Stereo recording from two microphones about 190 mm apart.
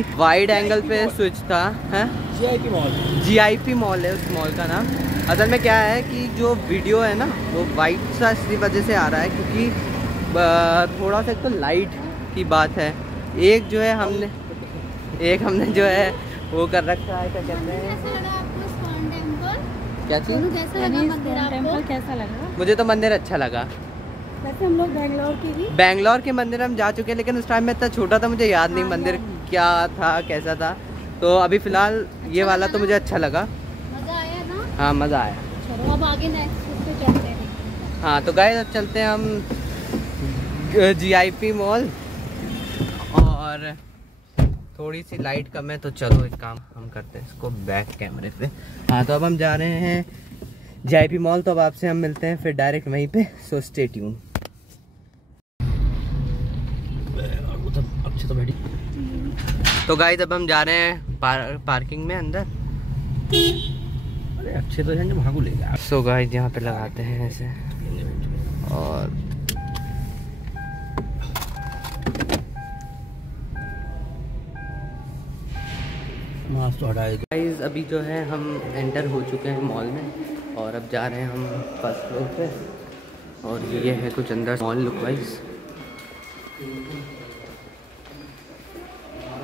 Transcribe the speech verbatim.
Wide angle पे switch था है, जी I P mall, ji I P mall है उस मॉल का नाम। असल में क्या है कि जो वीडियो है ना वो वाइट सा इसी वजह से आ रहा है क्योंकि थोड़ा सा तो लाइट की बात है। एक जो है हमने एक हमने जो है वो कर रखा है, क्या कहते हैं, क्या चीज़, कैसा लगा? मुझे तो मंदिर अच्छा लगा। वैसे हम लोग बेंगलोर के भी बेंगलोर के मंदिर हम जा चुके हैं, लेकिन उस टाइम में इतना छोटा था, मुझे याद नहीं मंदिर क्या था कैसा था। तो अभी फ़िलहाल ये वाला तो मुझे अच्छा लगा, मज़ा आया ना? हाँ मज़ा आया। चलो अब आगे नेक्स्ट पे चलते हैं। हाँ तो गाइस अब चलते हैं हम जी आई पी मॉल, और थोड़ी सी लाइट कम है तो चलो एक काम हम करते हैं इसको बैक कैमरे पे। हाँ तो अब हम जा रहे हैं जी आई पी मॉल, तो अब आपसे हम मिलते हैं फिर डायरेक्ट वहीं पे, सो स्टे ट्यून। अच्छे तो बैठी। तो गाइस अब हम जा रहे हैं पार, पार्किंग में अंदर। अरे अच्छे तो हैं भागू ले गया। सो गाइस यहाँ पे लगाते हैं ऐसे, और गाइस अभी जो है हम एंटर हो चुके हैं मॉल में, और अब जा रहे हैं हम फर्स्ट फ्लोर पे, और ये है कुछ अंदर मॉल लुक वाइज।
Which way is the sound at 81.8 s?
10° left (ahead or behind).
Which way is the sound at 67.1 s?
10° left (ahead or behind).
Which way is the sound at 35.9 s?
35° right (ahead or behind).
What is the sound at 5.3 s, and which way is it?
Speech, 5° right (ahead or behind).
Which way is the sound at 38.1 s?
Centre (ahead or behind).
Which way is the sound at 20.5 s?
20° left (ahead or behind).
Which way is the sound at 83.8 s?
5° right (ahead or behind).